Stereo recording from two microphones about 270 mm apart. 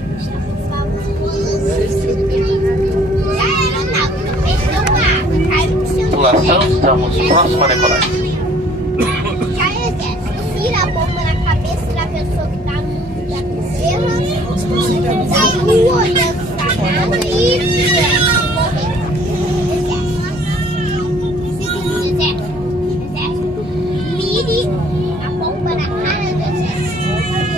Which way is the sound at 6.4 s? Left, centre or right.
Right.